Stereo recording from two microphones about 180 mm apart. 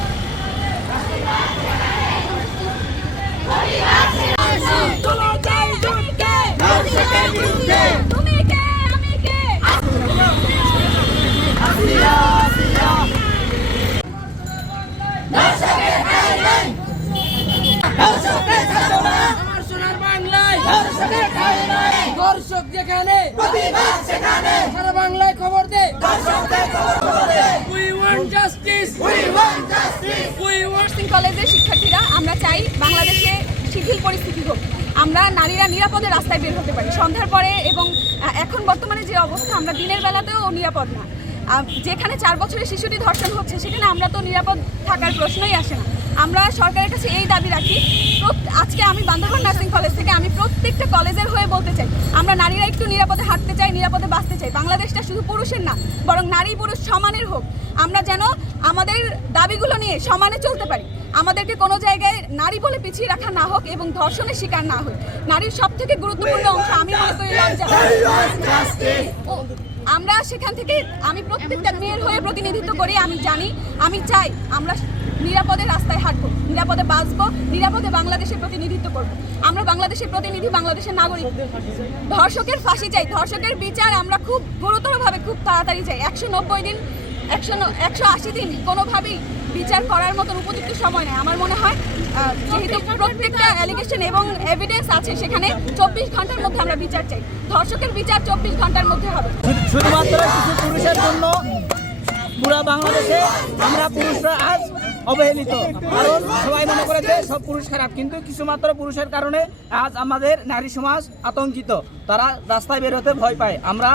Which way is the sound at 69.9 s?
20° right (ahead or behind).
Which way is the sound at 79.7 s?
20° right (ahead or behind).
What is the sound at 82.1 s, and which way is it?
A woman's voice, 20° right (ahead or behind).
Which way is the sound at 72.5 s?
20° right (ahead or behind).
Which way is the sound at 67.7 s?
85° right.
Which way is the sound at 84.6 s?
15° right (ahead or behind).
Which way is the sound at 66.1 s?
20° right (ahead or behind).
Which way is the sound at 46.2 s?
15° right (ahead or behind).